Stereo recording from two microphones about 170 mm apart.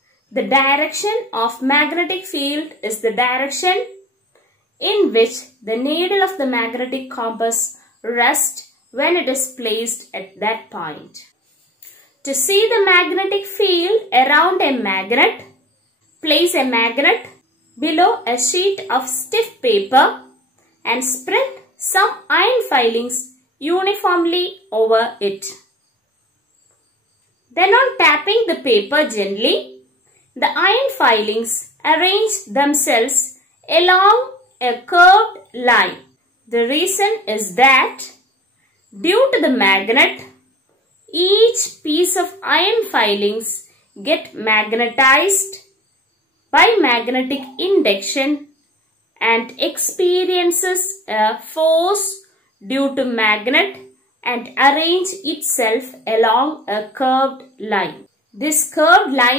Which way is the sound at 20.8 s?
15° left (ahead or behind).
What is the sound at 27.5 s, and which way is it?
A woman's voice, 15° left (ahead or behind).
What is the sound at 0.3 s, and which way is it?
A woman's voice, 15° left (ahead or behind).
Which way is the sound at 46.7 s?
15° left (ahead or behind).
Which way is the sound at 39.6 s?
15° left (ahead or behind).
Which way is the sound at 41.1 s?
15° left (ahead or behind).